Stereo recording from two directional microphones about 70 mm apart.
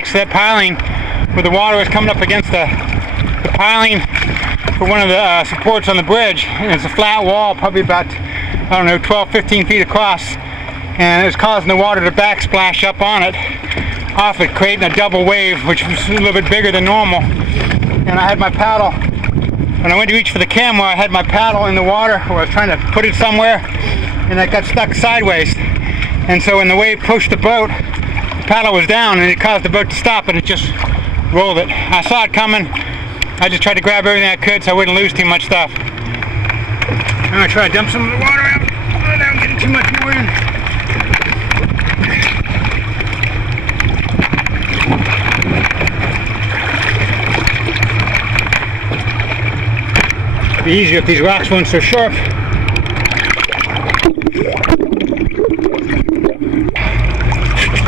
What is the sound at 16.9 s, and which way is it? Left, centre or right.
Speech, centre.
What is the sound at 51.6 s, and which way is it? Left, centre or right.
Speech, right.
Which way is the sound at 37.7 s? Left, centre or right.
Left.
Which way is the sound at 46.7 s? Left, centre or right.
Right.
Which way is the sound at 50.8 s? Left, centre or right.
Right.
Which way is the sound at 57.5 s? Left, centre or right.
Centre.